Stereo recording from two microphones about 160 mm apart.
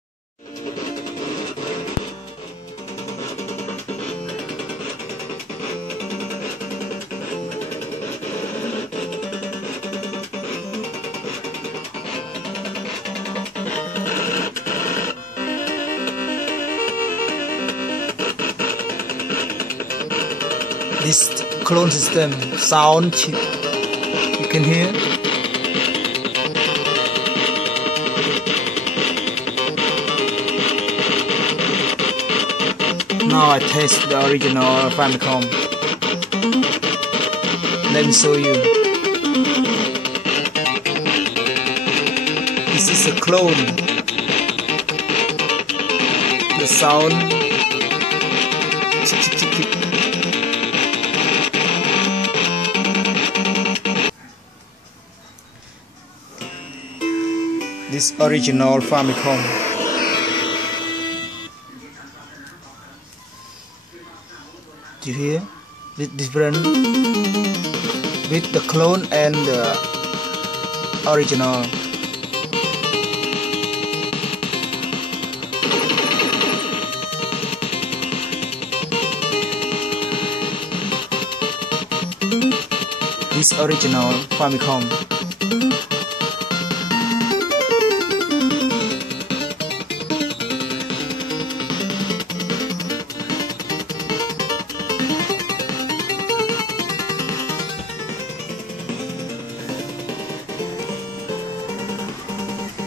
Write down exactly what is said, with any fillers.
This clone system sound chip you can hear. Now I test the original Famicom. Let me show you. This is a clone. The sound this original Famicom. Do you hear? This different with the clone and the original. This original Famicom.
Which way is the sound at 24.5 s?
10° right (ahead or behind).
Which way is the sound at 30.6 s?
45° left (ahead or behind).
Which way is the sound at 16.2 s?
60° left (ahead or behind).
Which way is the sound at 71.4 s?
30° left (ahead or behind).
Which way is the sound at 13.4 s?
10° left (ahead or behind).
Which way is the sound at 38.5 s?
30° left (ahead or behind).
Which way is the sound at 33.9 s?
35° left (ahead or behind).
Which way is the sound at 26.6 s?
35° left (ahead or behind).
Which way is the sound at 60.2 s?
30° left (ahead or behind).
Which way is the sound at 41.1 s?
50° left (ahead or behind).